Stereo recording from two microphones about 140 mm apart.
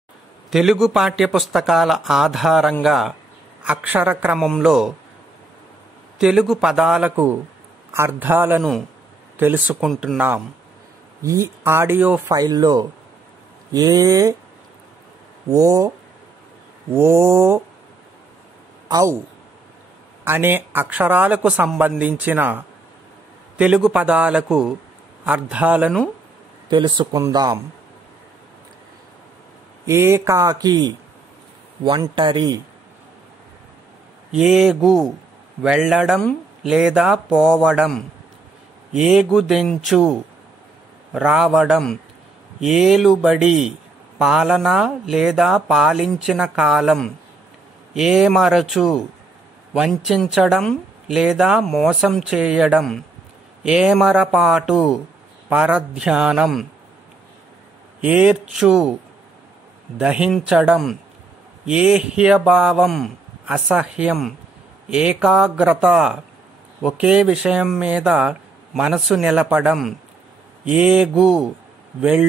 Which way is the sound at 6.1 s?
5° right (ahead or behind).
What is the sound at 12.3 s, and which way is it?
Mantra, 30° right (ahead or behind).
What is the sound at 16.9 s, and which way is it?
Mantra, 20° right (ahead or behind).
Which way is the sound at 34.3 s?
5° right (ahead or behind).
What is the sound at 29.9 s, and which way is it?
Speech, 20° right (ahead or behind).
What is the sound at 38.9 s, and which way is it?
Speech, 5° right (ahead or behind).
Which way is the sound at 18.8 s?
25° right (ahead or behind).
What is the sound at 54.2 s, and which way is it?
Speech, centre (ahead or behind).